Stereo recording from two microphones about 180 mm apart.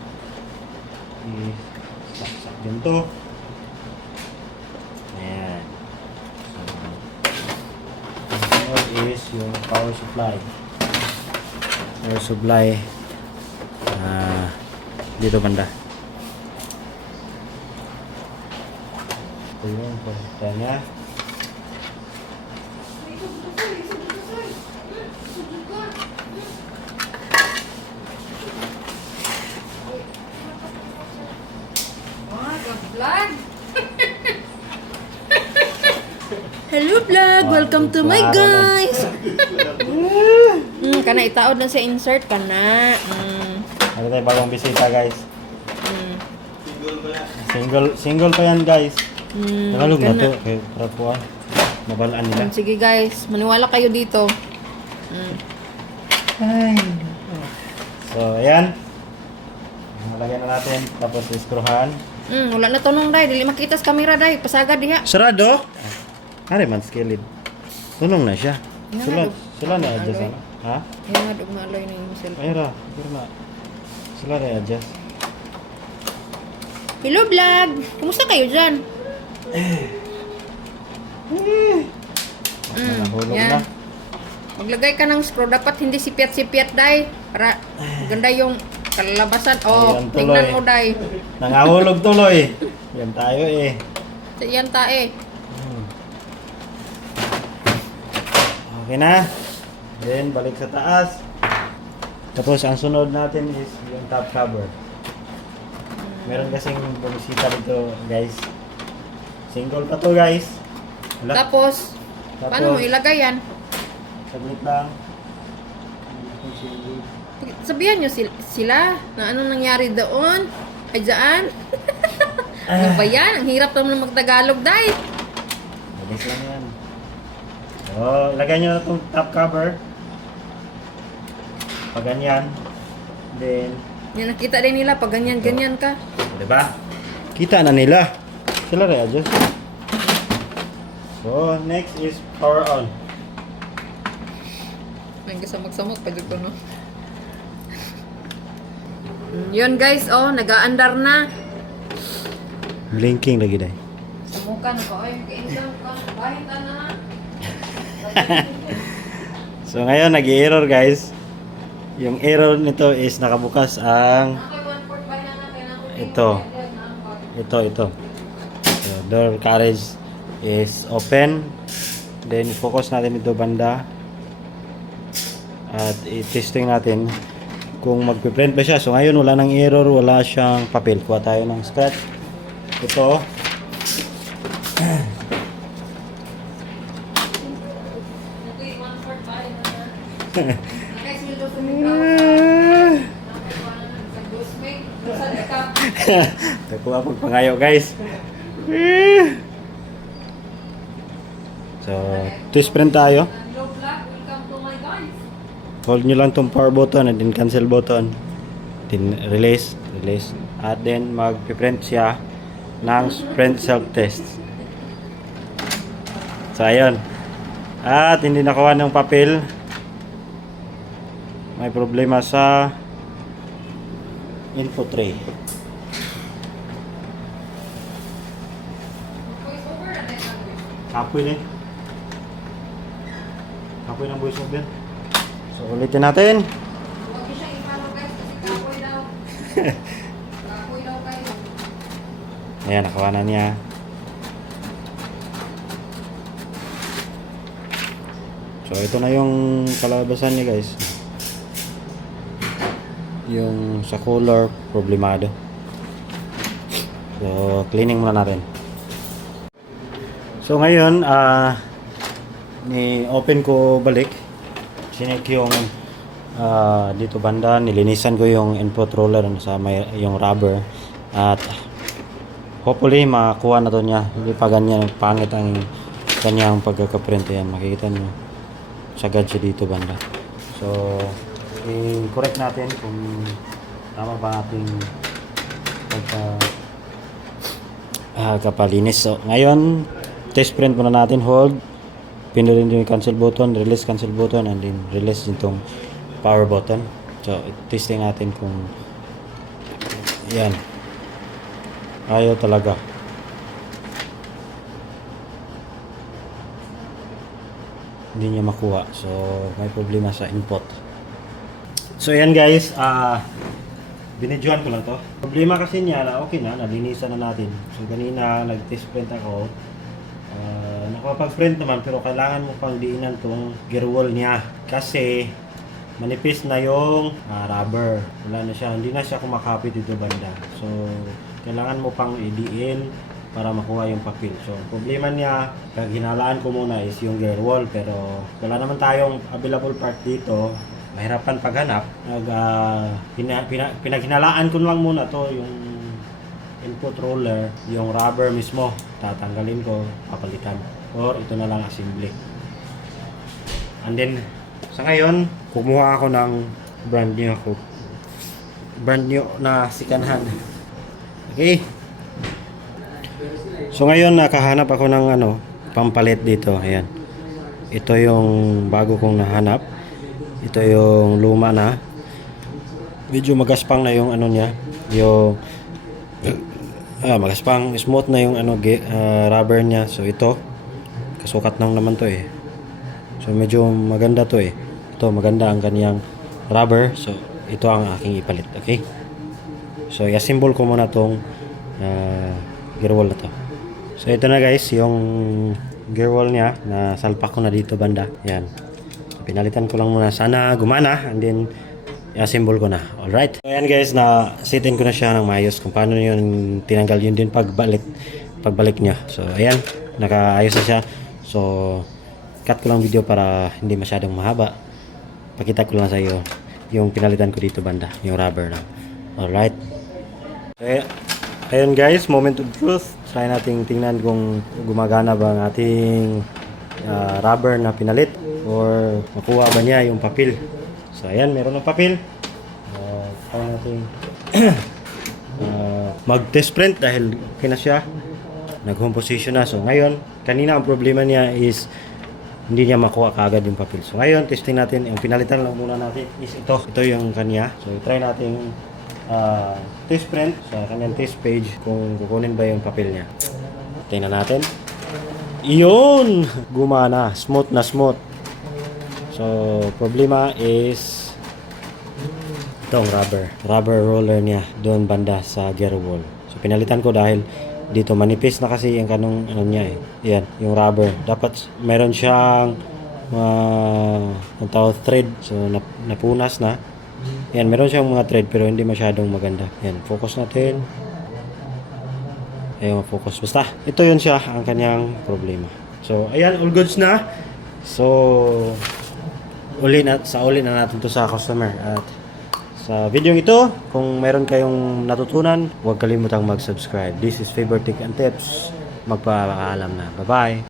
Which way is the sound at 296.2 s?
50° right (ahead or behind).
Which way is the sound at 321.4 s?
45° left (ahead or behind).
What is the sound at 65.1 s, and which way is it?
Speech, 65° left (ahead or behind).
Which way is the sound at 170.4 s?
20° left (ahead or behind).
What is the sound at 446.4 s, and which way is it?
Speech, 55° left (ahead or behind).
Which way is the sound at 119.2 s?
55° right (ahead or behind).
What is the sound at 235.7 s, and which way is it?
Speech, 25° right (ahead or behind).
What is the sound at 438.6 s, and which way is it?
A man's voice, 50° left (ahead or behind).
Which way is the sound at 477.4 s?
35° left (ahead or behind).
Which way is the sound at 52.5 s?
40° right (ahead or behind).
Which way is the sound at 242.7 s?
50° right (ahead or behind).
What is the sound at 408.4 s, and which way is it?
Speech, 50° left (ahead or behind).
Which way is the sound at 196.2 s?
20° left (ahead or behind).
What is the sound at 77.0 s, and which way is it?
A woman's voice, 40° right (ahead or behind).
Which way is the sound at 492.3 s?
30° left (ahead or behind).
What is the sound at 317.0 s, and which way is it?
A man's voice, 40° left (ahead or behind).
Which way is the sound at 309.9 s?
50° right (ahead or behind).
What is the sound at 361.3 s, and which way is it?
Speech, 55° left (ahead or behind).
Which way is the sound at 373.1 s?
35° left (ahead or behind).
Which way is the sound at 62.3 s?
40° right (ahead or behind).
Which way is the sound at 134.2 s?
55° right (ahead or behind).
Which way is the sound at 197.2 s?
5° left (ahead or behind).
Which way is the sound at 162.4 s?
25° right (ahead or behind).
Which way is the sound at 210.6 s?
Centre (ahead or behind).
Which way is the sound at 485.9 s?
75° left (ahead or behind).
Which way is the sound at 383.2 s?
45° left (ahead or behind).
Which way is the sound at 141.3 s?
45° left (ahead or behind).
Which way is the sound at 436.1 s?
45° left (ahead or behind).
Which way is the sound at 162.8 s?
45° right (ahead or behind).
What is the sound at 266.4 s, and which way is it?
A man's voice, 20° right (ahead or behind).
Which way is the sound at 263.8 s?
55° right (ahead or behind).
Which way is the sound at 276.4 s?
35° right (ahead or behind).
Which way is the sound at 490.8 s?
25° left (ahead or behind).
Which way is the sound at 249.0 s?
50° right (ahead or behind).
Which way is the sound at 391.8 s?
55° left (ahead or behind).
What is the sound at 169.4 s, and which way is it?
Speech, 30° left (ahead or behind).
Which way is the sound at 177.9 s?
35° left (ahead or behind).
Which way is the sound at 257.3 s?
40° right (ahead or behind).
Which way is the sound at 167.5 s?
25° left (ahead or behind).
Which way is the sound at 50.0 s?
40° right (ahead or behind).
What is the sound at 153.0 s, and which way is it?
Speech, 50° left (ahead or behind).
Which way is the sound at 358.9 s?
75° left (ahead or behind).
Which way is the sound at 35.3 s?
55° right (ahead or behind).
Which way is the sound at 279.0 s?
45° right (ahead or behind).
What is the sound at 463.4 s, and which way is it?
A man's voice, 40° left (ahead or behind).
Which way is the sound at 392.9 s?
40° left (ahead or behind).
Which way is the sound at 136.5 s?
60° left (ahead or behind).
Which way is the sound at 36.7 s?
65° right (ahead or behind).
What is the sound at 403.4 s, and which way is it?
Speech, 40° left (ahead or behind).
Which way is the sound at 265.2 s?
45° right (ahead or behind).